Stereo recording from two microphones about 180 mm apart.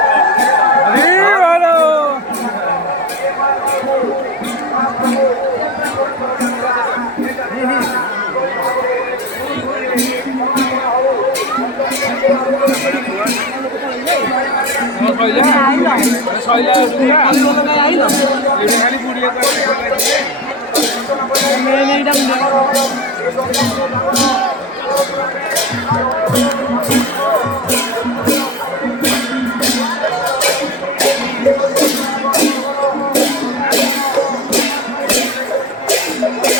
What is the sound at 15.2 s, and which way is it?
Speech, 30° left (ahead or behind).